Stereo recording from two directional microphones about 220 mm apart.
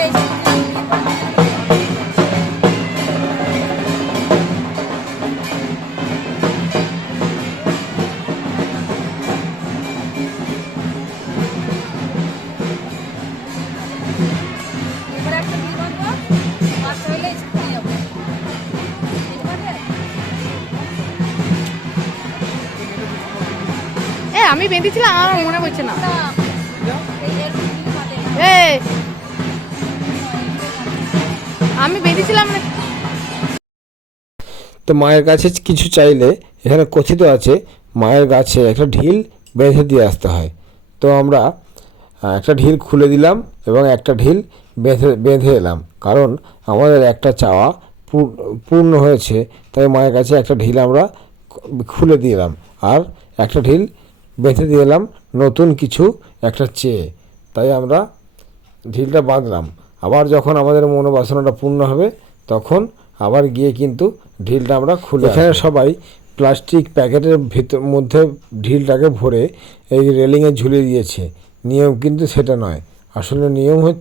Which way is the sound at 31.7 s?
5° left (ahead or behind).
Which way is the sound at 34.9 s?
30° right (ahead or behind).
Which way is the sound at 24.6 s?
Centre (ahead or behind).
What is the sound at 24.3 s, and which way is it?
Music, 5° left (ahead or behind).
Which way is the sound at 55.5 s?
20° right (ahead or behind).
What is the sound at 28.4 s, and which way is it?
Music, centre (ahead or behind).